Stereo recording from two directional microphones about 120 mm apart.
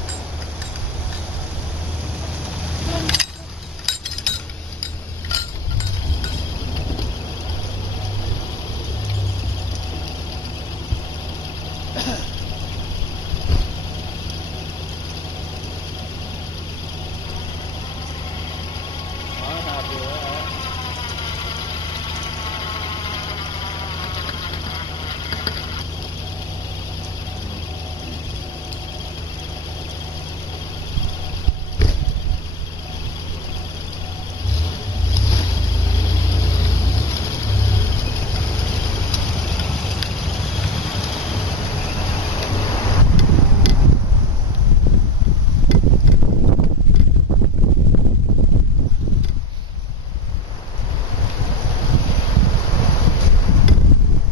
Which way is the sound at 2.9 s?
5° right (ahead or behind).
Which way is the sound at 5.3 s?
20° left (ahead or behind).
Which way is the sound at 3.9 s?
Centre (ahead or behind).